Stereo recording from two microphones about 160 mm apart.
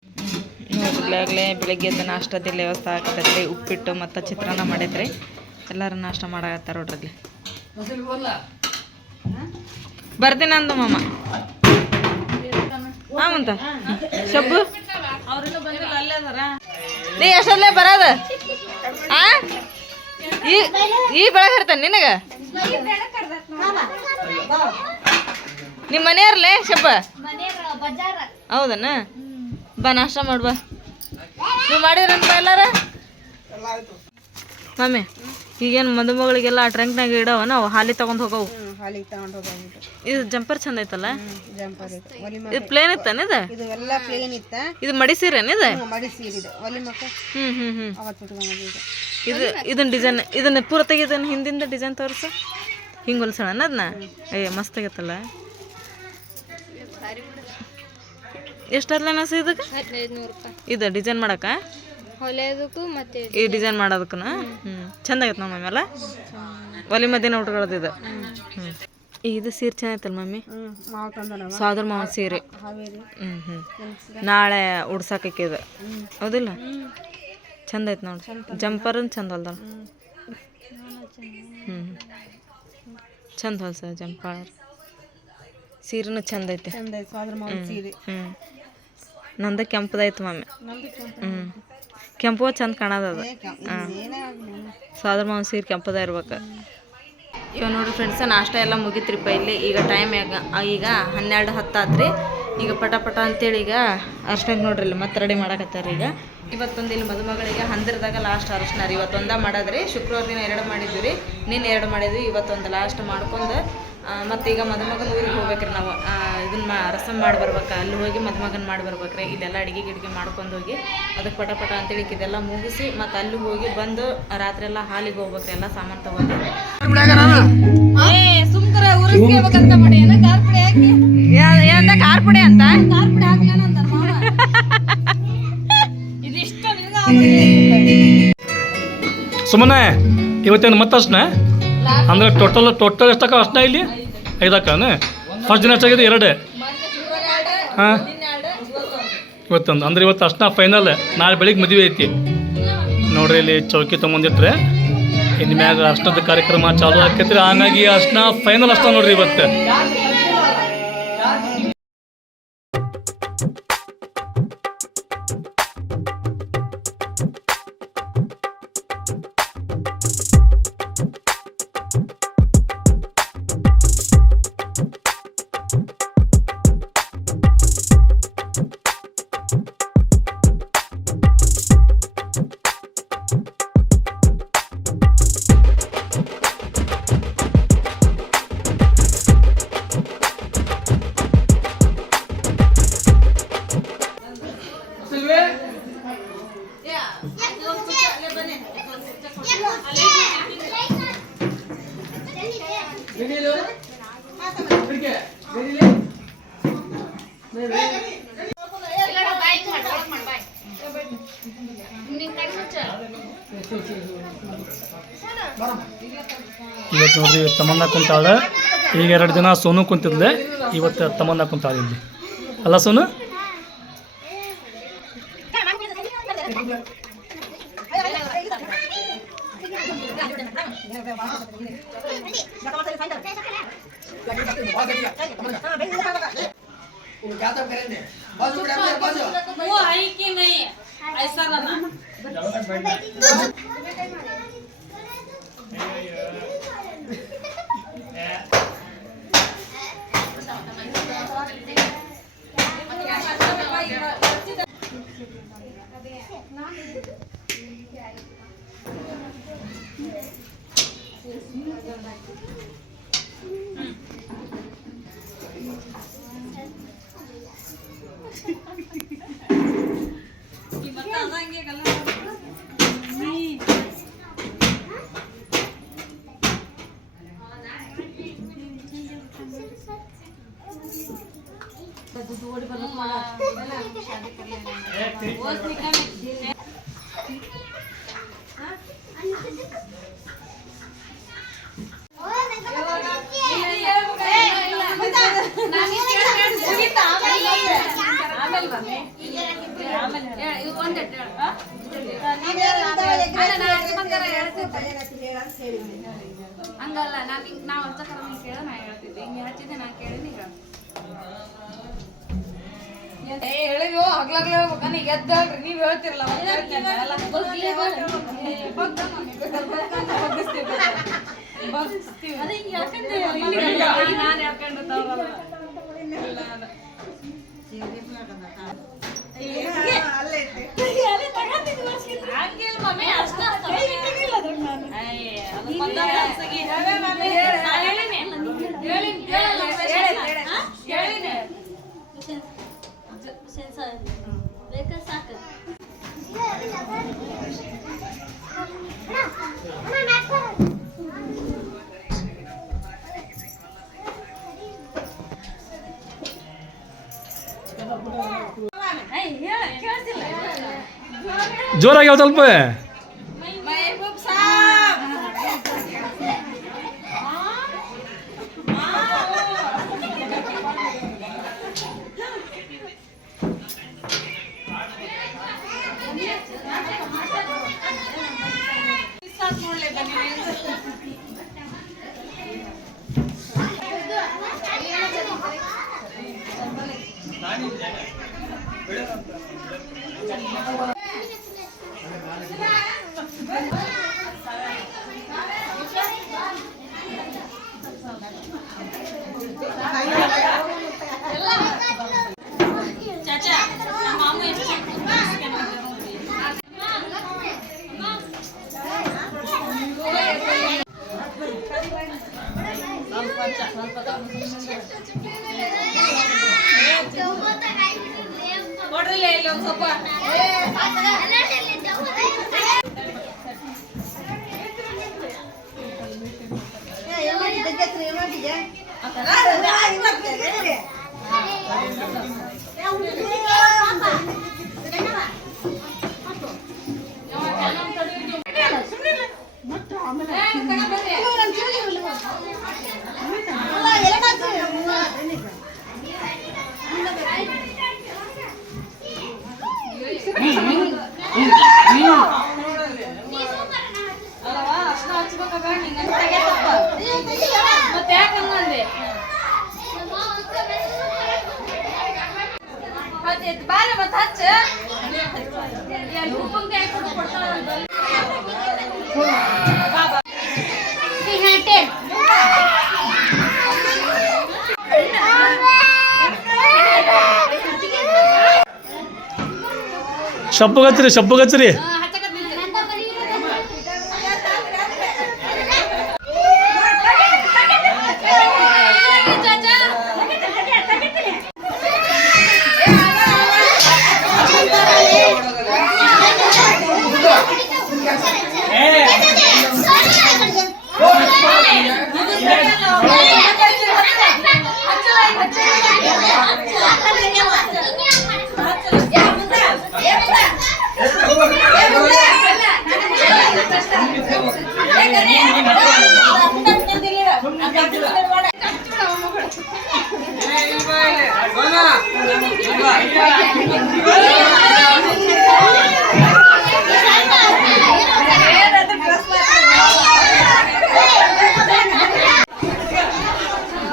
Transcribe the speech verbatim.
ನೋಡ್ಲಾಗಲೇ ಬೆಳಗ್ಗೆ ಎದ್ದು ನಾಷ್ಟದಲ್ಲಿ ವ್ಯವಸ್ಥೆ ಆಗ್ತೈತ್ರಿ. ಉಪ್ಪಿಟ್ಟು ಮತ್ತು ಚಿತ್ರಾನ್ನ ಮಾಡೈತ್ರಿ. ಎಲ್ಲರೂ ನಾಷ್ಟ ಮಾಡಾಕತ್ತಾರ ನೋಡ್ರಿ. ಬರ್ತೀನಿ ಅಂದ ಮಾಮ ಹಾಂತ ಶಬ್ಬು ನೀ ಎಷ್ಟೊಂದೇ ಬರೋದು ಆ ಈ ಈ ಬೆಳಗ್ಗೆ ಇರ್ತಾನೆ ನಿನಗೆ ನಿಮ್ಮ ಮನೆಯವ್ರಲ್ಲೇ ಶಬ್ಬ ಹೌದನ ಬಾ ನಾಷ್ಟ ಮಾಡ್ಬಾ. ನೀವು ಮಾಡಿದ್ರಂತ ಎಲ್ಲಾರ ಮಮ್ಮಿ ಈಗೇನು ಮದುಮಗಳಿಗೆಲ್ಲ ಟ್ರಂಕ್ನಾಗ ಇಡವ ನಾವು ಹಾಲಿ ತಗೊಂಡ್ ಹೋಗವು. ಹಾಲಿಗೆ ತಗೊಂಡು ಹೋಗ್ಬಿಟ್ಟು ಇದು ಜಂಪರ್ ಚಂದ ಐತಲ್ಲ. ಜಂಪರ್ ಇದು ಇದು ಪ್ಲೇನ್ ಇತ್ತಾನ ಇದು ಇದು ಎಲ್ಲ ಪ್ಲೇನ್ ಇತ್ತ. ಇದು ಮಡಿಸೀರೇನ ಇದು ಮಡಿಸೀರಿ ಇದು ಒಲಿ ಮಕ್ಕ ಹ್ಮ್ ಹ್ಮ್ ಹ್ಮ್ ಅವತ್ತು ಬಿಟ್ಕೊಂಡೆ ಇದು ಇದು ಇದನ್ನ ಡಿಸೈನ್ ಇದನ್ನ ಪೂರ ತೆಗಿದನ್ನ ಹಿಂದಿಂದ ಡಿಸೈನ್ ತೋರಿಸು ಹಿಂಗೆ ಹೊಲ್ಸೋಣ ಅದನ್ನ. ಏ ಮಸ್ತ್ ಆಗೈತಲ್ಲ. ಎಷ್ಟಾದ್ಲ ನಸ ಇದಕ್ಕೆ ಹದಿನೈದು ನೂರು ರೂಪಾಯಿ ಇದು ಡಿಸೈನ್ ಮಾಡಕ ಹೊಲೆಯೋದಕ್ಕೂ ಮತ್ತೆ ಈ ಡಿಸೈನ್ ಮಾಡೋದಕ್ಕೂ ಹ್ಞೂ ಚಂದ ಆಗೈತೆ ನಮ್ಮ ಮಮ್ಮಿ ಅಲ್ಲ. ಒಲಿ ಮಧ್ಯಾಹ್ನ ಊಟಗಳದ್ದು ಇದು ಹ್ಞೂ ಇದು ಸೀರೆ ಚೆನ್ನಾಗೈತಲ್ಲ ಮಮ್ಮಿ. ಸಾದ್ರ ಮಾವ ಸೀರೆ ಹ್ಞೂ ಹ್ಞೂ ನಾಳೆ ಉಡ್ಸಾಕೈತಿ ಇದು ಹೌದಿಲ್ಲ. ಚಂದ ಐತೆ ನೋಡಿ. ಜಂಪರ್ ಚಂದ ಹೊಲ್ದಲ್ಲ. ಹ್ಞೂ ಚಂದ ಹೊಲ್ಸ ಜಂಪರ್ ಸೀರೆನೂ ಚಂದ ಐತೆ. ಹ್ಞೂ ನಂದು ಕೆಂಪದೈತೆ ಮಮ್ಮಿ. ಹ್ಞೂ ಕೆಂಪು ಚಂದ ಕಾಣೋದದು. ಹಾಂ ಸಾದ್ರ ಮಾವನ ಸೀರೆ ಕೆಂಪದ ಇರ್ಬೇಕು. ಇವಾಗ ನೋಡಿರಿ ಫ್ರೆಂಡ್ಸ ನಾಷ್ಟ ಎಲ್ಲ ಮುಗಿತ್ರಿಪ್ಪ ಇಲ್ಲಿ. ಈಗ ಟೈಮ್ ಈಗ ಈಗ ಹನ್ನೆರಡು ಹತ್ತಾತ್ರಿ. ಈಗ ಪಟ ಪಟ ಅಂತೇಳಿ ಈಗ ಅರ್ಶನಕ್ಕೆ ನೋಡ್ರಿ ಇಲ್ಲಿ ಮತ್ತೆ ರೆಡಿ ಮಾಡಕತ್ತಾರ. ಈಗ ಇವತ್ತೊಂದು ಇಲ್ಲಿ ಮದುಮಗಳಿಗೆ ಹಂದಿರದಾಗ ಲಾಸ್ಟ್ ಅರ್ಶನ ರೀ. ಇವತ್ತೊಂದ ಮಾಡೋದ್ರಿ. ಶುಕ್ರವಾರ ದಿನ ಎರಡು ಮಾಡಿದ್ವಿ ರೀ. ನೀನು ಎರಡು ಮಾಡಿದ್ವಿ. ಇವತ್ತೊಂದು ಲಾಸ್ಟ್ ಮಾಡ್ಕೊಂಡು ಮತ್ತು ಈಗ ಮದುಮಗನ ಊರಿಗೆ ಹೋಗ್ಬೇಕ್ರಿ ನಾವು. ಇದನ್ನ ಮಾ ರಸಮ್ ಮಾಡಿ ಬರ್ಬೇಕು. ಅಲ್ಲಿ ಹೋಗಿ ಮದುಮಗನ ಮಾಡಿ ಬರ್ಬೇಕ್ರಿ. ಇಲ್ಲೆಲ್ಲ ಅಡುಗೆ ಗಿಡಿಗೆ ಮಾಡ್ಕೊಂಡು ಹೋಗಿ ಅದಕ್ಕೆ ಪಟ ಪಟ ಅಂತೇಳಿ ಇದೆಲ್ಲ ಮುಗಿಸಿ ಮತ್ತು ಅಲ್ಲಿ ಹೋಗಿ ಬಂದು ರಾತ್ರಿ ಎಲ್ಲ ಹಾಲಿಗೆ ಹೋಗ್ಬೇಕ್ರಿ. ಎಲ್ಲ ಸಾಮಾನು ತಗೊಂಡು ಸುಮ್ಕರ ಊರಿಸ್ಬೇಕಂತ ಮಾಡಿ ಏನೋ ಖಾರ ಪುಡಿ ಹಾಕಿ ಏನಂತ ಖಾರ ಪುಡಿ ಅಂತ ಖಾರ ಪುಡಿ ಹಾಕ್ಲೇನ ಅಂತ ಇದಿಷ್ಟ ಸುಮ್ಮನೆ ಇವತ್ತೇನು ಮತ್ತಷ್ಟನ ಅಂದ್ರೆ ಟೋಟಲ್ ಟೋಟಲ್ ಎಷ್ಟಕ್ಕ ಅಷ್ಟನ ಇಲ್ಲಿ ಐದಕ್ಕನ ಫಸ್ಟ್ ದಿನ ಎಷ್ಟಾಗಿದೆ ಎರಡು ಹಾಂ ಇವತ್ತೊಂದು ಅಂದ್ರೆ ಇವತ್ತು ಅಷ್ಟನ ಫೈನಲ್. ನಾಳೆ ಬೆಳಿಗ್ಗೆ ಮದುವೆ ಐತಿ ನೋಡ್ರಿ. ಇಲ್ಲಿ ಚೌಕಿ ತೊಗೊಂಡಿಟ್ರೆ ಇನ್ನು ಮ್ಯಾಗ ಅಷ್ಟದ ಕಾರ್ಯಕ್ರಮ ಚಾಲು ಆಕೈತ್ರಿ. ಹಂಗಾಗಿ ಅಷ್ಟನ ಫೈನಲ್ ಅಷ್ಟ ನೋಡ್ರಿ ಇವತ್ತು. ಇವತ್ತು ನೋಡ್ರಿ ತಮ್ಮನ್ನ ಕುಂತಾಳ. ಈಗ ಎರಡು ದಿನ ಸೋನು ಕುಂತಿದ್ಲೆ. ಇವತ್ತು ತಮ್ಮನ್ನ ಕುಂತಾಳ ಇಲ್ಲಿ ಅಲ್ಲ ಸೋನು. ಹಂಗಲ್ಲ ನಾನು ನಾ ಒಂದ್ಸಲ ಕೇಳ ನಾ ಹೇಳ್ತಿದ್ದೆ ಹಿಂಗೆ ಹಚ್ಚಿದ್ದೆ ನಾ ಕೇಳಿನಿ ಹೇಳಿದ್ವು ಹಗ್ಲಾಗ್ಲೇ ಹೋಗ್ಬೇಕ ಈಗ ಎದ್ದಲ್ರಿ ನೀವ್ ಹೇಳ್ತಿರಲ್ಲ ನಾನು ಹೇಳ್ಕೊಂಡಿರ್ತಾವಲ್ಲ ಜೋರಾಗಿ ಸ್ವಲ್ಪ ಶಬ್ಬು ಗಚ್ಚರಿ ಶಬ್ಬು ಗಚ್ಚರಿ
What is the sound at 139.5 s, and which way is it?
Speech, 5° left (ahead or behind).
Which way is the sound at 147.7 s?
5° left (ahead or behind).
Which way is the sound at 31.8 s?
10° right (ahead or behind).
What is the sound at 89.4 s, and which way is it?
A woman's voice, 15° left (ahead or behind).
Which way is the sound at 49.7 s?
10° left (ahead or behind).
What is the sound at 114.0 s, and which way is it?
Speech, centre (ahead or behind).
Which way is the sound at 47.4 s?
10° left (ahead or behind).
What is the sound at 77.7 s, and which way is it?
A woman's voice, 10° left (ahead or behind).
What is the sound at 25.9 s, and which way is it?
A woman's voice, centre (ahead or behind).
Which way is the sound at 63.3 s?
5° left (ahead or behind).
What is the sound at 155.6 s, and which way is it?
Speech, centre (ahead or behind).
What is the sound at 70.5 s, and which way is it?
A woman's voice, centre (ahead or behind).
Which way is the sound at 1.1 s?
5° right (ahead or behind).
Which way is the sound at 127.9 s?
25° right (ahead or behind).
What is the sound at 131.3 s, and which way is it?
Speech, 15° left (ahead or behind).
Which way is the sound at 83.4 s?
Centre (ahead or behind).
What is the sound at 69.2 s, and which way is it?
Speech, 15° left (ahead or behind).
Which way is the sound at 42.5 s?
5° left (ahead or behind).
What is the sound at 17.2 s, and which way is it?
A child's voice, 5° right (ahead or behind).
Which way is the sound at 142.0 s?
5° left (ahead or behind).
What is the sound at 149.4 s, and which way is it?
Speech, 5° left (ahead or behind).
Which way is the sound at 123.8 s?
Centre (ahead or behind).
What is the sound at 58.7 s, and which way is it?
Speech, 5° left (ahead or behind).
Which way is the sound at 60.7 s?
Centre (ahead or behind).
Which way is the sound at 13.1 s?
10° left (ahead or behind).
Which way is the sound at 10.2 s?
5° left (ahead or behind).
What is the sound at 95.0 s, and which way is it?
Speech, 5° left (ahead or behind).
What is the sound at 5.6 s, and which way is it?
A child's voice, centre (ahead or behind).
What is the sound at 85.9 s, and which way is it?
A woman's voice, centre (ahead or behind).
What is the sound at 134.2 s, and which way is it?
Music, 10° left (ahead or behind).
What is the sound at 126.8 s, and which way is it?
Speech, 10° left (ahead or behind).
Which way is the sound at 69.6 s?
10° left (ahead or behind).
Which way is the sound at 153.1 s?
Centre (ahead or behind).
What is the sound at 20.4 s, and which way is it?
A child's voice, centre (ahead or behind).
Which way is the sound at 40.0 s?
5° left (ahead or behind).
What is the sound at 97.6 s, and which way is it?
A woman's voice, 10° right (ahead or behind).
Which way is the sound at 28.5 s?
Centre (ahead or behind).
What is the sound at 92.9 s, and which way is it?
A woman's voice, 10° left (ahead or behind).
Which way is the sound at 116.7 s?
Centre (ahead or behind).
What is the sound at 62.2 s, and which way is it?
Speech, 90° left.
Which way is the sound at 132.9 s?
20° left (ahead or behind).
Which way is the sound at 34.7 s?
25° left (ahead or behind).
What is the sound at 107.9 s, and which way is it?
Speech, centre (ahead or behind).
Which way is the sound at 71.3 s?
10° left (ahead or behind).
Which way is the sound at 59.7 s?
90° left.